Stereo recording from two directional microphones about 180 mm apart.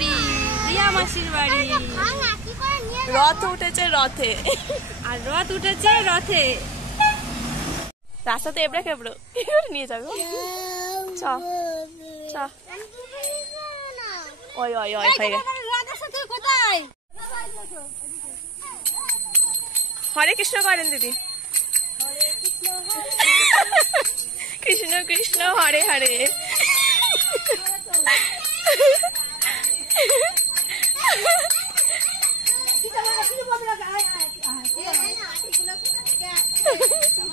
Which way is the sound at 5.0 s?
10° right (ahead or behind).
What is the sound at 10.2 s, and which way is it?
Baby cry, 25° left (ahead or behind).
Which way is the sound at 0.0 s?
5° right (ahead or behind).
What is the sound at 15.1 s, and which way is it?
Speech, 5° left (ahead or behind).